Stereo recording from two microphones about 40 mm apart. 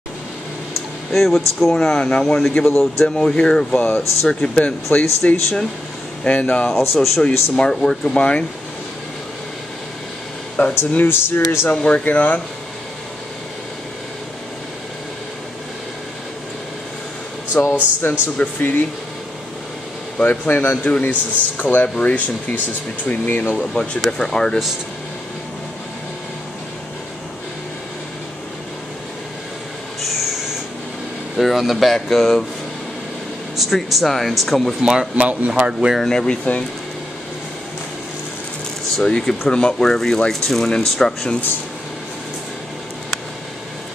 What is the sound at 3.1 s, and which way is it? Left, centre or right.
Speech, centre.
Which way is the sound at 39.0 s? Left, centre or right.
Centre.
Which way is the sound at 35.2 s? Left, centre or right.
Right.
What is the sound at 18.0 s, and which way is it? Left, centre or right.
Speech, left.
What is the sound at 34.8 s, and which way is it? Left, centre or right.
A man's voice, centre.